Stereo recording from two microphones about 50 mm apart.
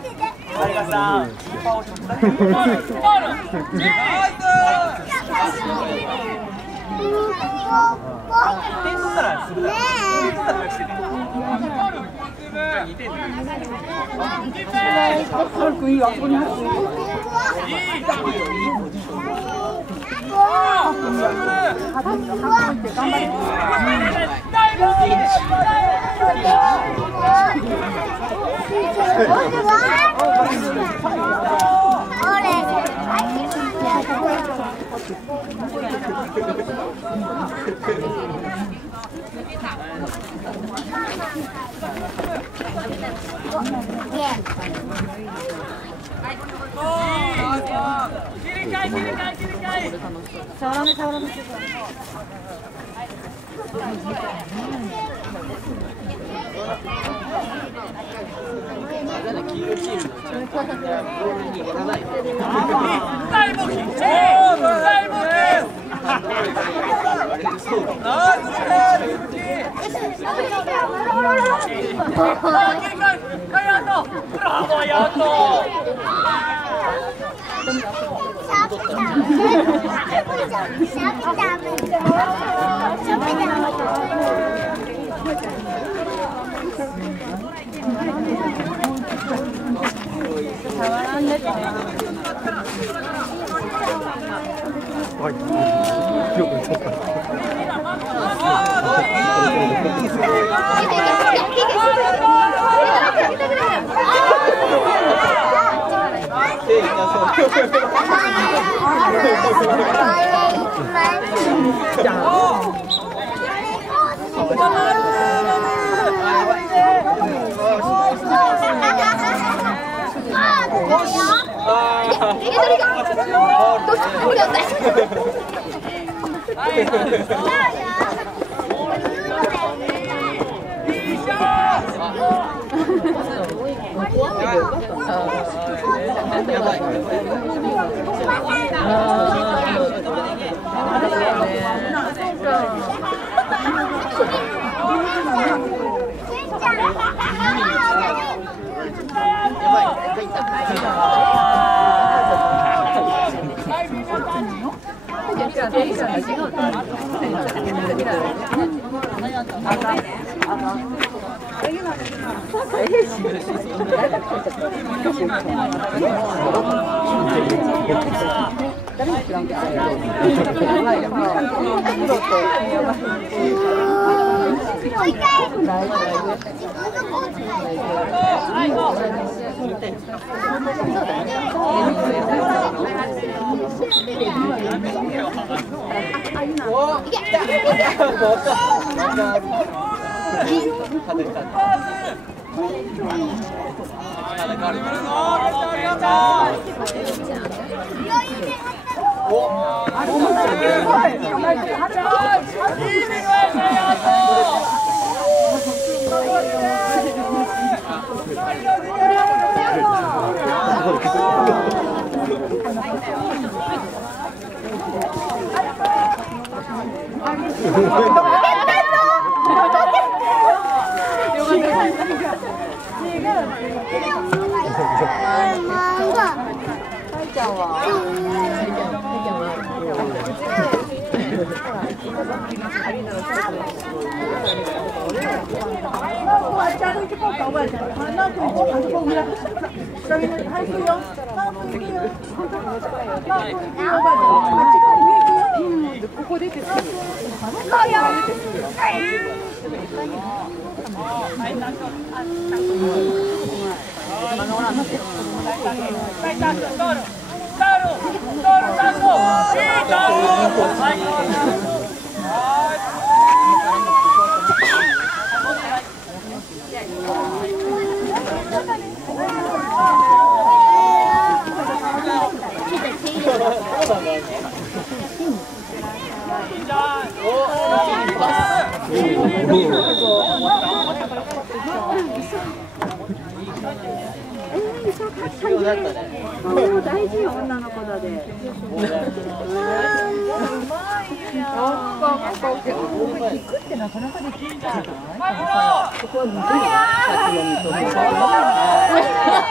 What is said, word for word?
有賀さん、キーパーをちょっとだけ。点取ったらするだろ。点取ったらしてね。にてん。ハルくんいいよ、あそこに入っていい。触らない触らない。黄色チームのボールにやらない。大ボキ。大ボキ。ナイスキ大事よ、女の子だで。聞くってなかなかできない。ここは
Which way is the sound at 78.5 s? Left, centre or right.
Centre.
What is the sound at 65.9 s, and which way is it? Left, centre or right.
Chatter, centre.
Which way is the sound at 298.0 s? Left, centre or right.
Centre.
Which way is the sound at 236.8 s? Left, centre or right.
Centre.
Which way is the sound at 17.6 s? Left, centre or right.
Centre.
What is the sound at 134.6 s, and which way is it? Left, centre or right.
Speech, centre.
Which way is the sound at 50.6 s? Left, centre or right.
Centre.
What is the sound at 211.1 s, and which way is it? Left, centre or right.
Run, centre.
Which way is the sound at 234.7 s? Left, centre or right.
Centre.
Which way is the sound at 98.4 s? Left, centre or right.
Centre.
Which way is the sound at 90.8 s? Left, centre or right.
Left.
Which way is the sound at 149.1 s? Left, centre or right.
Centre.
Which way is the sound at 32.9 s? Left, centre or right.
Centre.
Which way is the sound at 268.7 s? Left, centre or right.
Left.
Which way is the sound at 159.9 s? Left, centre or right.
Left.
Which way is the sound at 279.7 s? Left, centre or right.
Right.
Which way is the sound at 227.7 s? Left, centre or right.
Centre.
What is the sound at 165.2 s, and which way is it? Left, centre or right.
Speech, centre.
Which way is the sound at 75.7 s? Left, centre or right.
Right.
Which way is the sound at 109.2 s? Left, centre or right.
Centre.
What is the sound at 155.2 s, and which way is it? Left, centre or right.
Chatter, centre.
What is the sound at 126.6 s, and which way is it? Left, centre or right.
Chatter, centre.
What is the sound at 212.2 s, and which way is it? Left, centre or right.
Chatter, left.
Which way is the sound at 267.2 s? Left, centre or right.
Centre.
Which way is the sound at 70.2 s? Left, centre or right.
Centre.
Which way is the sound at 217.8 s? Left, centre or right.
Centre.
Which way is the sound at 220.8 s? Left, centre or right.
Left.